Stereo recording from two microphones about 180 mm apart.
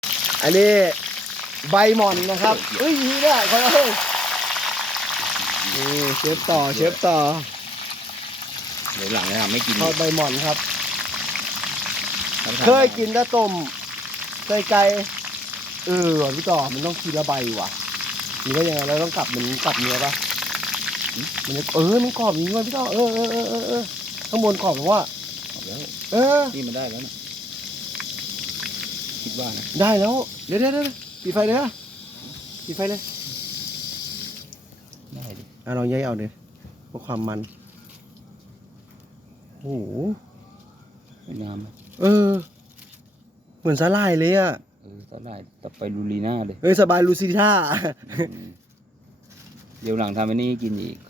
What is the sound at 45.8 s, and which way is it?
Speech, 50° right (ahead or behind).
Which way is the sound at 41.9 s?
15° right (ahead or behind).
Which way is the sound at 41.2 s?
35° right (ahead or behind).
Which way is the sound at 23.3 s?
15° right (ahead or behind).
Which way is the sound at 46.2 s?
35° right (ahead or behind).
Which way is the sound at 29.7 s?
15° right (ahead or behind).